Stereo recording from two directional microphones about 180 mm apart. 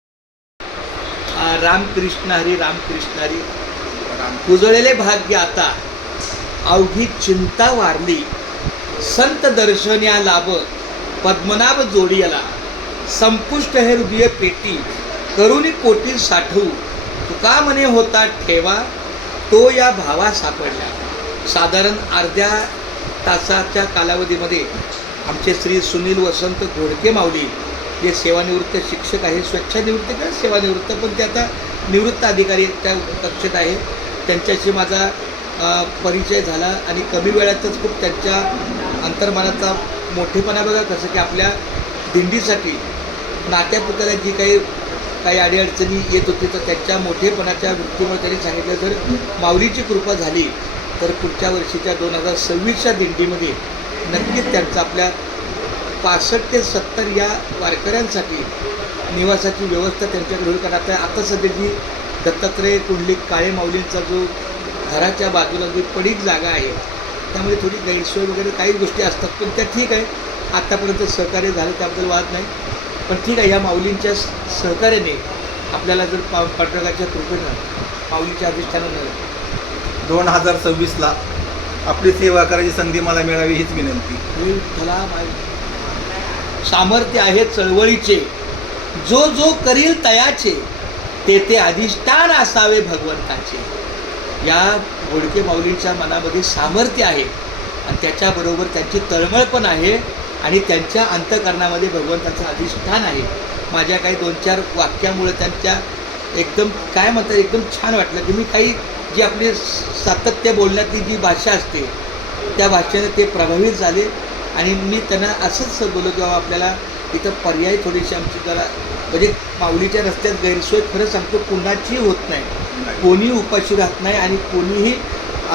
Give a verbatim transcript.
रामकृष्ण हरी रामकृष्ण हरी उजळलेले भाग्य आता अवघी चिंता वारली संत दर्शन्या लाभ पद्मनाभ जोडियाला संपुष्ट हे हृदय पेटी करुणी पोटी साठवू तुका मने होता ठेवा तो या भावा सापडला. साधारण अर्ध्या तासाच्या कालावधीमध्ये आमचे श्री सुनील वसंत घोडके माऊली जे सेवानिवृत्त शिक्षक आहे, स्वच्छानिवृत्त किंवा सेवानिवृत्त पण ते आता निवृत्त अधिकारी त्या कक्षेत आहे, त्यांच्याशी माझा परिचय झाला आणि कमी वेळातच खूप त्यांच्या अंतर्मनाचा मोठेपणा बघा कसं की आपल्या दिंडीसाठी नात्यापुत्याला जी काही काही अडीअडचणी येत होती तर त्यांच्या मोठेपणाच्या वृत्तीमुळे त्यांनी सांगितलं जर माऊलीची कृपा झाली तर पुढच्या वर्षीच्या दोन हजार सव्वीसच्या दिंडीमध्ये नक्कीच त्यांचं आपल्या पासष्ट ते सत्तर या वारकऱ्यांसाठी निवासाची व्यवस्था त्यांच्याकडे होईल. कारण आता आता सध्या जी दत्तात्रय कुंडलिक काळे माऊलींचा जो घराच्या बाजूला जी पडीक जागा आहे त्यामध्ये थोडी गैरसोय वगैरे काही गोष्टी असतात पण त्या ठीक आहे, आत्तापर्यंत सहकार्य झालं त्याबद्दल वाद नाही. पण ठीक आहे, या माऊलींच्या सहकार्याने आपल्याला जर पा पांडुरंगाच्या कृपेनं माऊलीच्या अधिष्ठानानं दोन हजार सव्वीसला आपली सेवा करायची संधी मला मिळावी हीच विनंती. मला सामर्थ्य आहे चळवळीचे जो जो करील तयाचे ते ते अधिष्ठान असावे भगवंताचे. या घोडके माऊलींच्या मनामध्ये सामर्थ्य आहे आणि त्याच्याबरोबर त्यांची तळमळ पण आहे आणि त्यांच्या अंतःकरणामध्ये भगवंताचं अधिष्ठान आहे. माझ्या काही दोन चार वाक्यामुळे त्यांच्या एकदम काय म्हणतात एकदम छान वाटलं की मी काही जी आपली सातत्य बोलण्यातली जी भाषा असते त्या भाषेने ते प्रभावित झाले आणि मी त्यांना असंच बोललो की बाबा आपल्याला इथं पर्याय थोडीशी आमची जरा म्हणजे माऊलीच्या रस्त्यात गैरसोय खरं सांगतो कुणाची होत नाही, कोणी उपाशी राहत नाही आणि कोणीही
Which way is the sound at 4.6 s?
20° left (ahead or behind).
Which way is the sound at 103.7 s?
25° left (ahead or behind).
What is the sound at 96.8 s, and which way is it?
Speech, 25° left (ahead or behind).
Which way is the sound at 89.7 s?
25° left (ahead or behind).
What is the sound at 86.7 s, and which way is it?
Speech, 25° left (ahead or behind).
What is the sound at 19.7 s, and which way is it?
A man's voice, 15° left (ahead or behind).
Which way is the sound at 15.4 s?
20° left (ahead or behind).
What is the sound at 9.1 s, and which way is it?
Speech, 20° left (ahead or behind).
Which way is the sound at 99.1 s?
25° left (ahead or behind).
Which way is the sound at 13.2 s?
20° left (ahead or behind).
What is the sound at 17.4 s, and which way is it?
A man's voice, 20° left (ahead or behind).